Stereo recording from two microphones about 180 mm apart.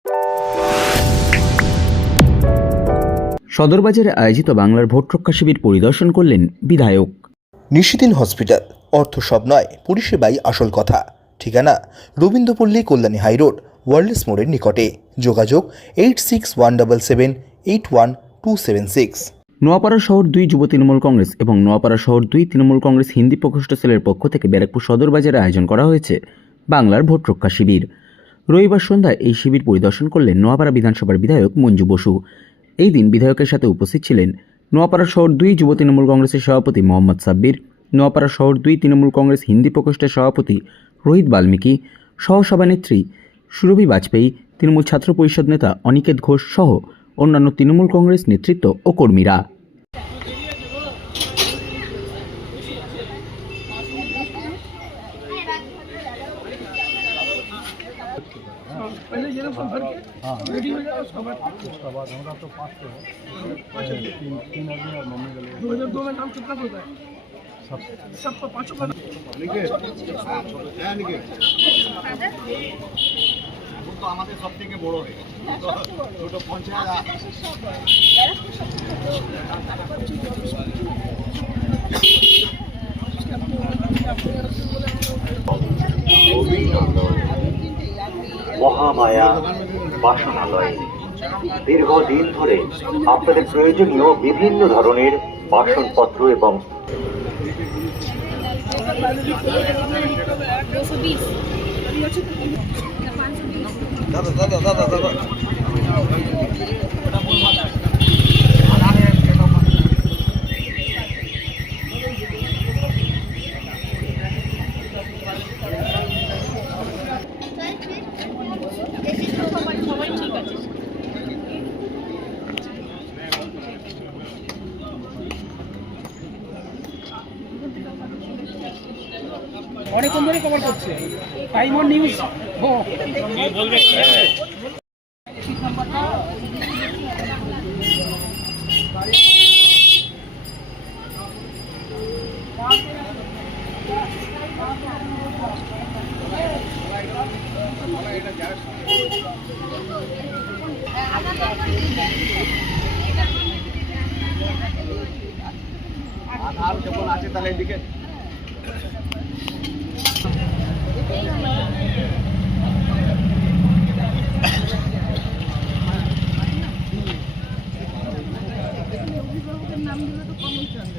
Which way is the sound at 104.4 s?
Centre (ahead or behind).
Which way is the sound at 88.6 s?
45° right (ahead or behind).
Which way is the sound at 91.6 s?
35° right (ahead or behind).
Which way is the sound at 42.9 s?
20° left (ahead or behind).